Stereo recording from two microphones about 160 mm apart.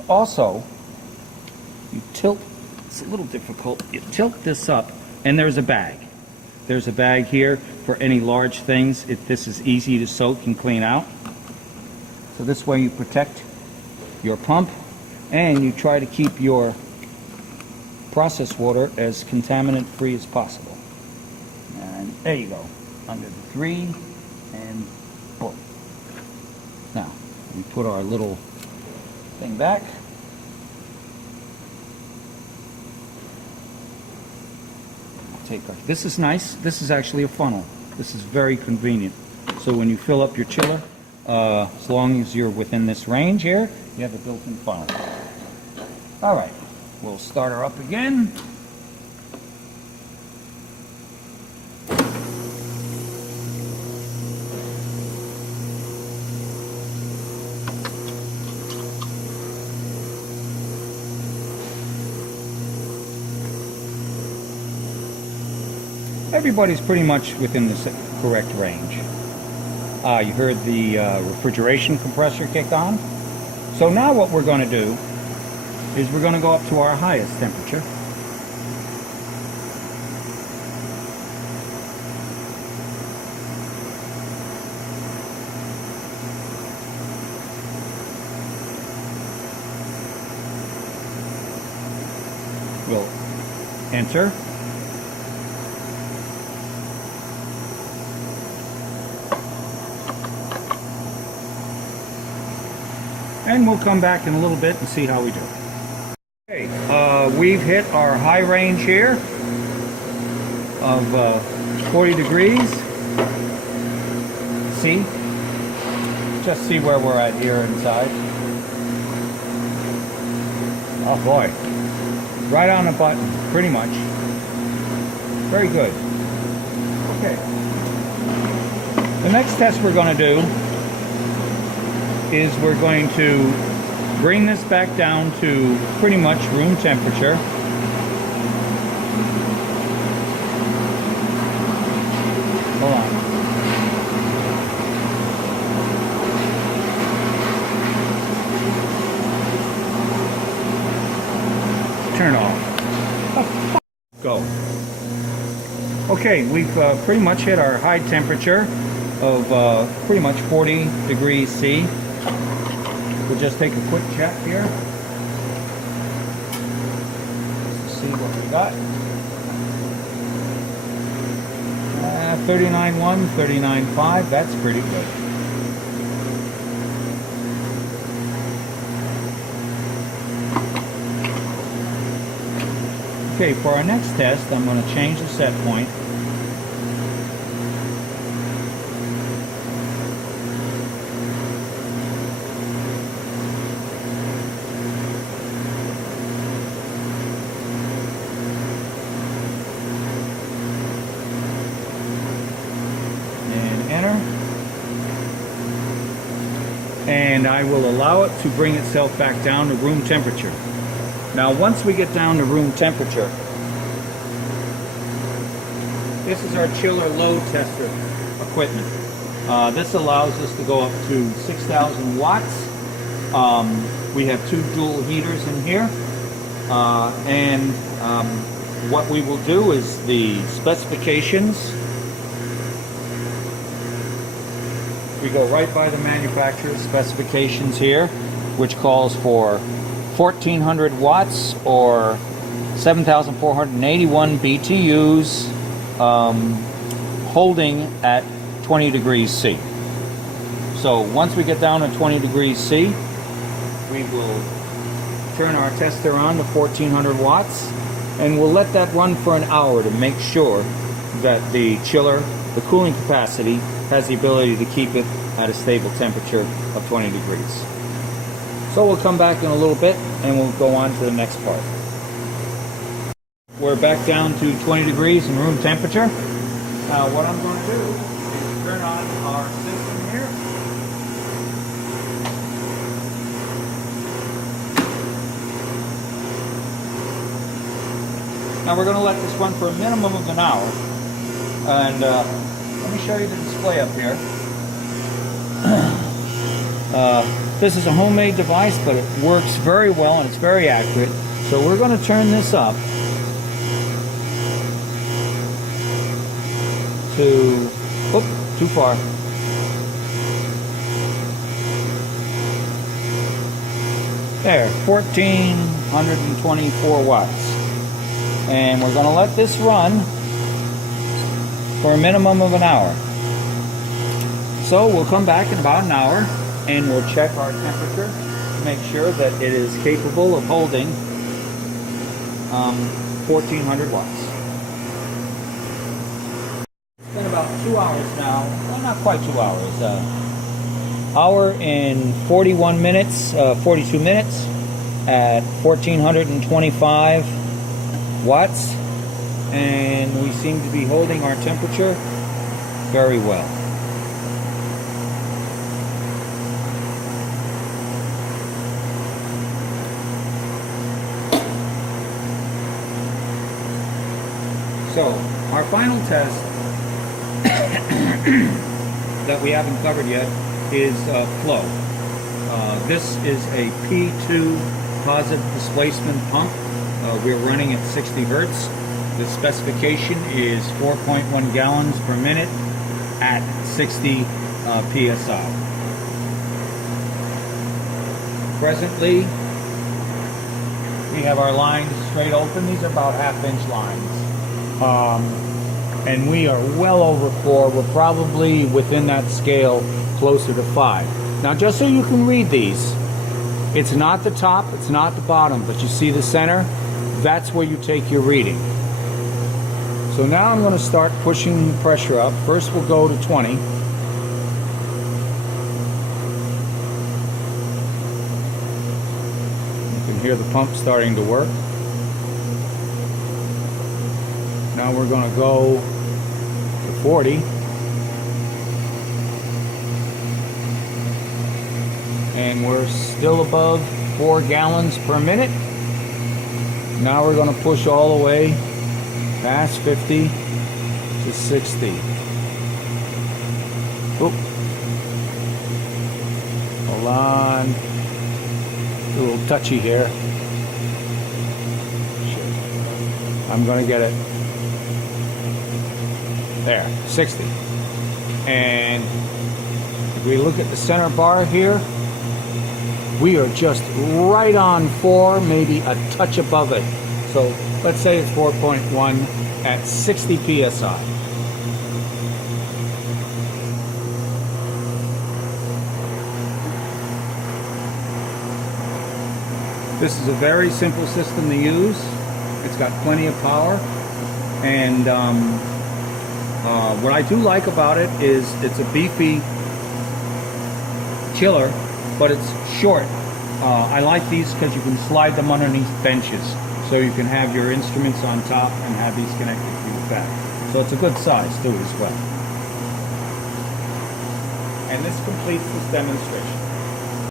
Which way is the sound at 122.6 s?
55° right (ahead or behind).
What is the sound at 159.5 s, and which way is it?
Speech, 40° right (ahead or behind).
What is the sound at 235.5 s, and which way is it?
Speech, 60° right (ahead or behind).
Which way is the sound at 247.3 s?
30° right (ahead or behind).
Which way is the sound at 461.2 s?
40° left (ahead or behind).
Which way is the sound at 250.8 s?
35° right (ahead or behind).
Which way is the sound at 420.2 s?
50° left (ahead or behind).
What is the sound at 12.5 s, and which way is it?
Speech, 15° right (ahead or behind).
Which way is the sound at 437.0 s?
45° left (ahead or behind).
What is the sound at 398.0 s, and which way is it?
Speech, 35° left (ahead or behind).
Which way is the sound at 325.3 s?
60° left (ahead or behind).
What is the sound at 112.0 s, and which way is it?
Speech, 55° right (ahead or behind).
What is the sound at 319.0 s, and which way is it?
Speech, 45° left (ahead or behind).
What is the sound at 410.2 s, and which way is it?
Speech, 40° left (ahead or behind).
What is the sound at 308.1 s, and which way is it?
Speech, 50° left (ahead or behind).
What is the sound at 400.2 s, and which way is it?
Speech, 50° left (ahead or behind).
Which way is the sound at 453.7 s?
40° left (ahead or behind).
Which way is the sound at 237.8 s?
40° right (ahead or behind).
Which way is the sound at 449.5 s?
40° left (ahead or behind).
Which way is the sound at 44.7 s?
35° right (ahead or behind).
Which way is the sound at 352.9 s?
50° left (ahead or behind).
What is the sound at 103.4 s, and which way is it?
Speech, 60° right (ahead or behind).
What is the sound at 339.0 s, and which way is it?
Speech, 40° left (ahead or behind).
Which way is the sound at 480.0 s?
75° left (ahead or behind).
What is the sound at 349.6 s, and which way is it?
Speech, 50° left (ahead or behind).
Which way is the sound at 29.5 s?
35° right (ahead or behind).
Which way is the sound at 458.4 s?
45° left (ahead or behind).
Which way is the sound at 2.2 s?
45° right (ahead or behind).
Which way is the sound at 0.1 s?
25° right (ahead or behind).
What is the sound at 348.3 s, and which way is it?
Speech, 50° left (ahead or behind).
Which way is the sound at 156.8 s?
65° right (ahead or behind).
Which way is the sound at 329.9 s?
60° right (ahead or behind).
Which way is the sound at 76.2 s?
55° right (ahead or behind).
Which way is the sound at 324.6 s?
40° left (ahead or behind).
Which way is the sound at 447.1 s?
40° left (ahead or behind).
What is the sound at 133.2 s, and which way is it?
Speech, 55° right (ahead or behind).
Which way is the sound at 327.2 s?
25° left (ahead or behind).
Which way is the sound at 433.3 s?
40° left (ahead or behind).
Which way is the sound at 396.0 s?
65° left (ahead or behind).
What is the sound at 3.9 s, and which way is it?
Speech, 55° right (ahead or behind).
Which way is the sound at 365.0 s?
70° left (ahead or behind).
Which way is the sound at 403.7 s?
40° left (ahead or behind).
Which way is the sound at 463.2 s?
35° left (ahead or behind).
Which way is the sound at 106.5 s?
65° right (ahead or behind).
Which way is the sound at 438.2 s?
45° left (ahead or behind).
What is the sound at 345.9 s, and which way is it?
Speech, 45° left (ahead or behind).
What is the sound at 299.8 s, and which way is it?
Speech, 60° left (ahead or behind).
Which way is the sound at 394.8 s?
55° left (ahead or behind).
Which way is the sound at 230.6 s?
45° left (ahead or behind).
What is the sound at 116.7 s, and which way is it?
Speech, 35° right (ahead or behind).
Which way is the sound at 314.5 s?
55° left (ahead or behind).